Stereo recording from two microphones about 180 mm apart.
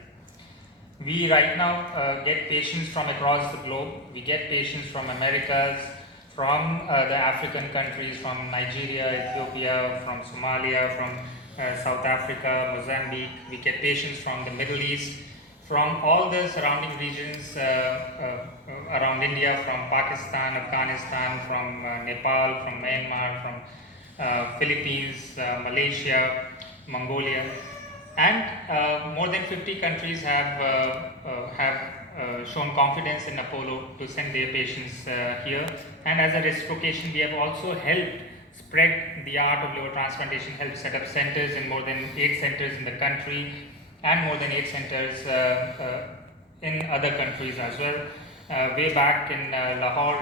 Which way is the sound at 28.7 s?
40° left (ahead or behind).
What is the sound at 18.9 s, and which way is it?
A man's voice, 45° left (ahead or behind).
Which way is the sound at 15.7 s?
45° left (ahead or behind).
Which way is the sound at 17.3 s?
45° left (ahead or behind).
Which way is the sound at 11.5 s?
40° left (ahead or behind).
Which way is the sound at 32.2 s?
40° left (ahead or behind).